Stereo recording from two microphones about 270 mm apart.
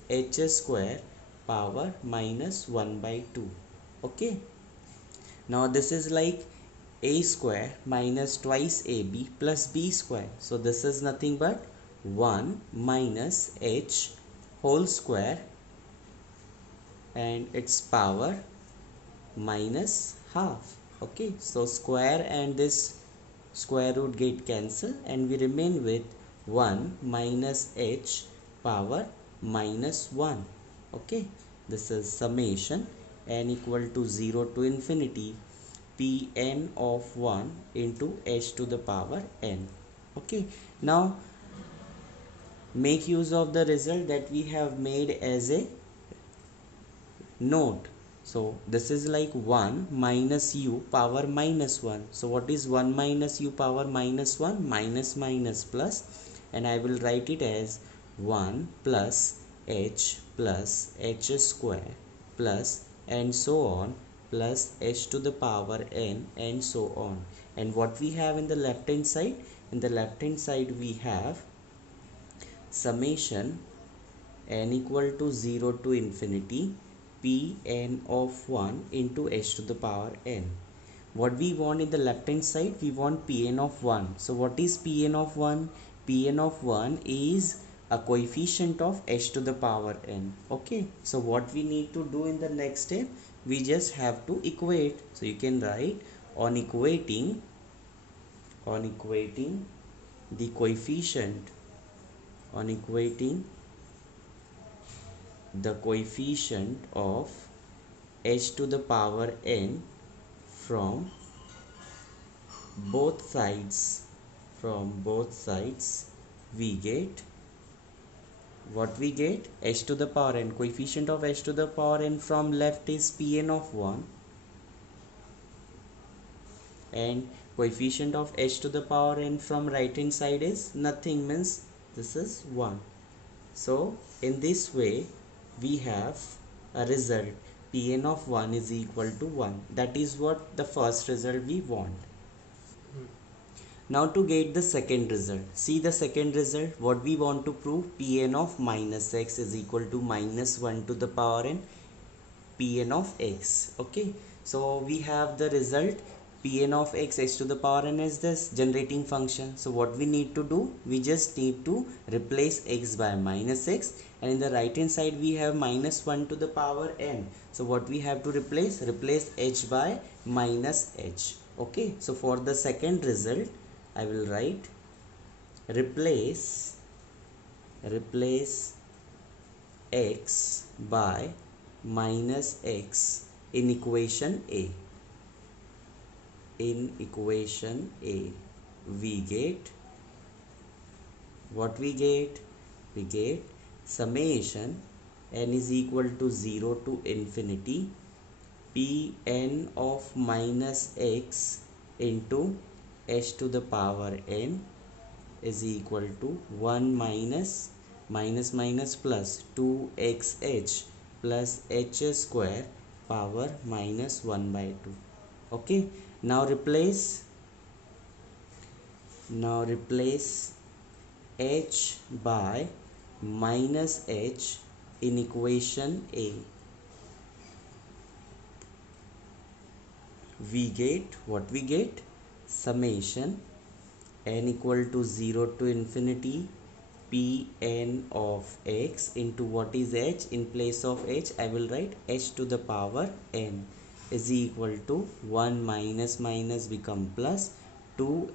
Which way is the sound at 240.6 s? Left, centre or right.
Left.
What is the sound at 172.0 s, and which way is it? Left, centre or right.
Speech, left.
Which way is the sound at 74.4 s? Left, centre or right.
Left.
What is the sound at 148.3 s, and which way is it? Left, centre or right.
Speech, left.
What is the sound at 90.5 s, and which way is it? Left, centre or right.
Speech, left.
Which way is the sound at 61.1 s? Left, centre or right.
Centre.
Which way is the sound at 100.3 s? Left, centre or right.
Left.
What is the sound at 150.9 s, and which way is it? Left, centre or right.
Speech, left.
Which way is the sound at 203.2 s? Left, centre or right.
Left.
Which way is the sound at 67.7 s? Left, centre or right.
Left.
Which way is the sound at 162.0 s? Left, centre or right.
Centre.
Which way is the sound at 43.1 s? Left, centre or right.
Left.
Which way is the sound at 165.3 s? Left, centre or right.
Centre.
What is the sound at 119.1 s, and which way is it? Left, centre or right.
Speech, left.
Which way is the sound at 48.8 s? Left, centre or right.
Left.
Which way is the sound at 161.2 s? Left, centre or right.
Left.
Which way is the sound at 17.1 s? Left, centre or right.
Left.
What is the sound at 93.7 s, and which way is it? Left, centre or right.
Speech, left.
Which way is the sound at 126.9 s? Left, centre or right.
Left.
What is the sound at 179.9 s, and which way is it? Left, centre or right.
Speech, left.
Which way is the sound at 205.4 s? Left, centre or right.
Centre.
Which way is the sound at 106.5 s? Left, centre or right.
Left.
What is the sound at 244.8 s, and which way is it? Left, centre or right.
Speech, left.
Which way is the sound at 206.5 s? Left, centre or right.
Left.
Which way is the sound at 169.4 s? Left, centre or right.
Left.